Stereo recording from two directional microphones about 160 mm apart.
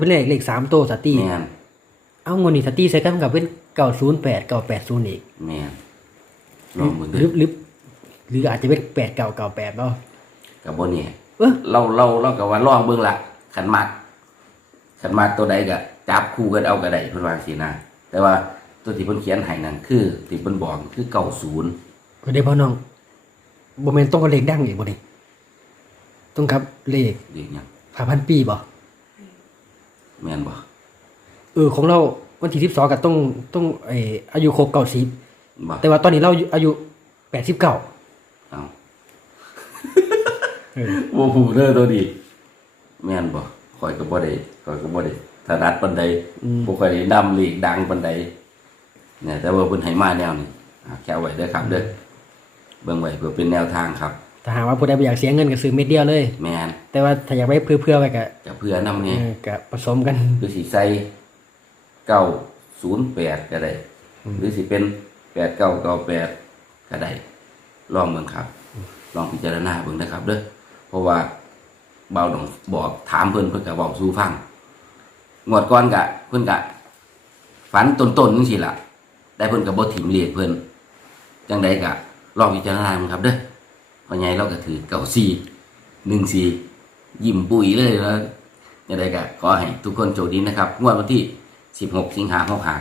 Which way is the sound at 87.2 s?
10° right (ahead or behind).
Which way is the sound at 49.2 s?
10° right (ahead or behind).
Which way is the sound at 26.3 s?
20° right (ahead or behind).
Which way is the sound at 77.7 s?
Centre (ahead or behind).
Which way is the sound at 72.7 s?
10° right (ahead or behind).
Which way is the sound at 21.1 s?
10° right (ahead or behind).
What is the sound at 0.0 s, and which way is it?
Speech, 15° right (ahead or behind).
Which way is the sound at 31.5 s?
15° right (ahead or behind).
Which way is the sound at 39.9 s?
15° right (ahead or behind).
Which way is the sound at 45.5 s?
10° right (ahead or behind).